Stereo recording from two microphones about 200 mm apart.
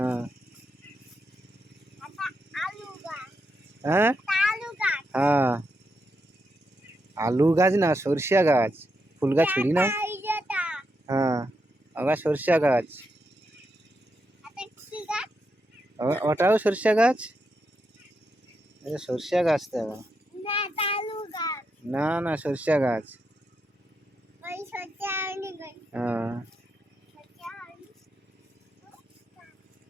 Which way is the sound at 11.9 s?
10° right (ahead or behind).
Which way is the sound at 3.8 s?
10° right (ahead or behind).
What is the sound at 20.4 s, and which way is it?
Child singing, 25° left (ahead or behind).